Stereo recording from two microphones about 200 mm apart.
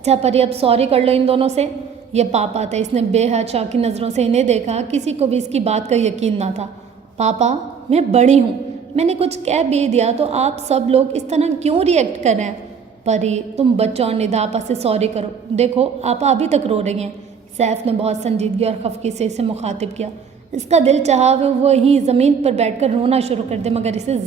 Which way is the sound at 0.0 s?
30° right (ahead or behind).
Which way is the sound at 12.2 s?
35° right (ahead or behind).